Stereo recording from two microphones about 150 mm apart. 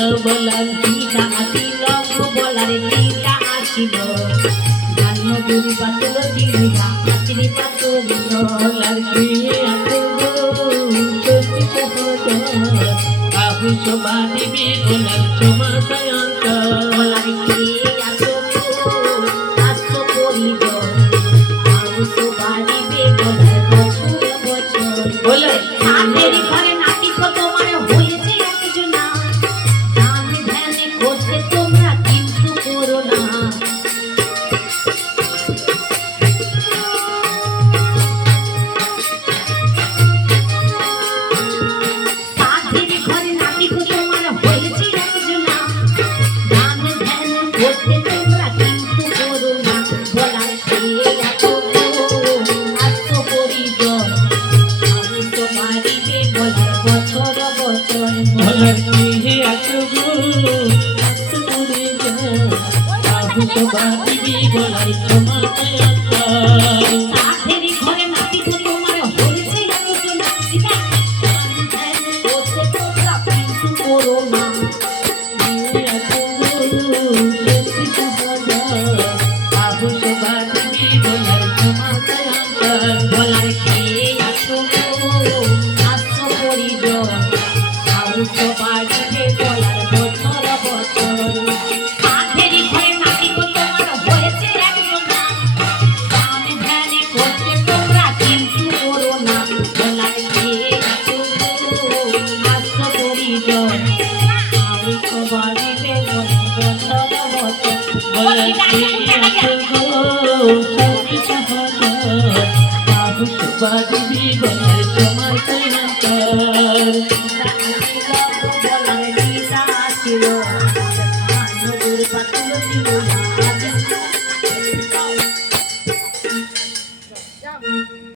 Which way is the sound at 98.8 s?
35° left (ahead or behind).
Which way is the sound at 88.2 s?
35° left (ahead or behind).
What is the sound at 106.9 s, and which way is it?
Music, 40° left (ahead or behind).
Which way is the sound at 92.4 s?
35° left (ahead or behind).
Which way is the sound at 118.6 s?
70° right (ahead or behind).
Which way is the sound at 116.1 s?
40° right (ahead or behind).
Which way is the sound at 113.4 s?
25° left (ahead or behind).